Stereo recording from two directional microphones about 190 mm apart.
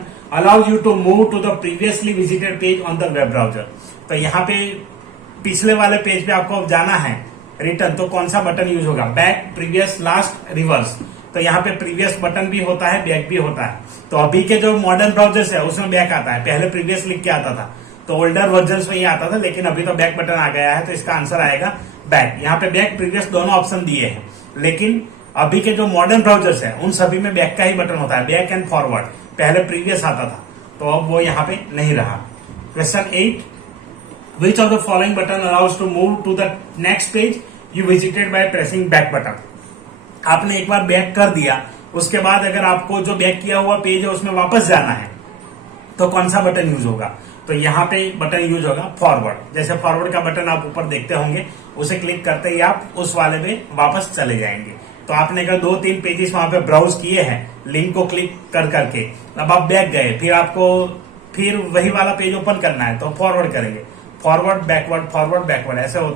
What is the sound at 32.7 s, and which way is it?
A man's voice, 10° left (ahead or behind).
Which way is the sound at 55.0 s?
15° left (ahead or behind).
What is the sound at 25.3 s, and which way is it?
A man's voice, 15° left (ahead or behind).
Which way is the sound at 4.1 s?
15° left (ahead or behind).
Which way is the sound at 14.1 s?
15° left (ahead or behind).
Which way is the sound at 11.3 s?
15° left (ahead or behind).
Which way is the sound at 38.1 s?
10° left (ahead or behind).